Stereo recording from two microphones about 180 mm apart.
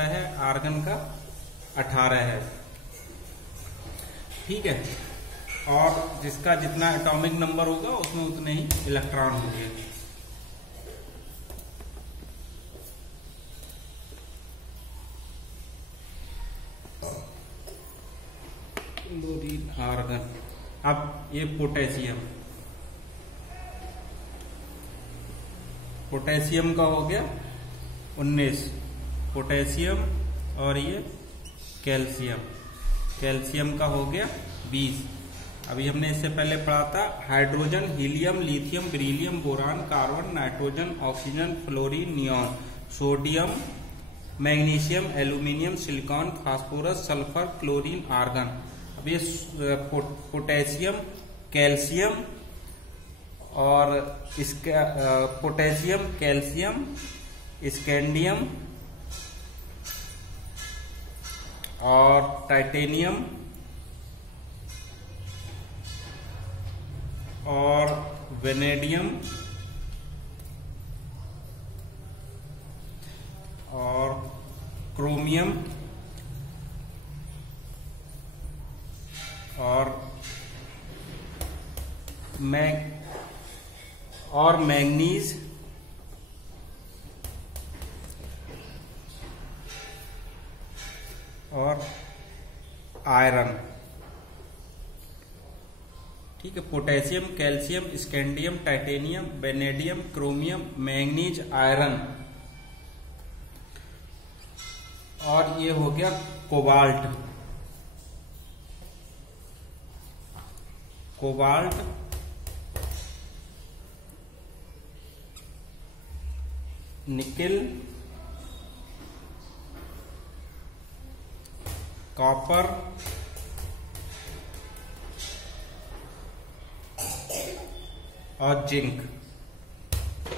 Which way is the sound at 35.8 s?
65° left (ahead or behind).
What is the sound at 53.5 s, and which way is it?
A man's voice, 60° left (ahead or behind).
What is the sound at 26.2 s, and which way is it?
A man's voice, 60° left (ahead or behind).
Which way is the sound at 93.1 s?
60° left (ahead or behind).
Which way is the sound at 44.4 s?
60° left (ahead or behind).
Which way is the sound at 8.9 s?
60° left (ahead or behind).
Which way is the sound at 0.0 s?
65° left (ahead or behind).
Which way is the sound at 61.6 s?
65° left (ahead or behind).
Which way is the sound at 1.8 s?
65° left (ahead or behind).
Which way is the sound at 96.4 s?
70° left (ahead or behind).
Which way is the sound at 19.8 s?
60° left (ahead or behind).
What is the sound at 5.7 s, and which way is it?
A man's voice, 65° left (ahead or behind).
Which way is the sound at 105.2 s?
60° left (ahead or behind).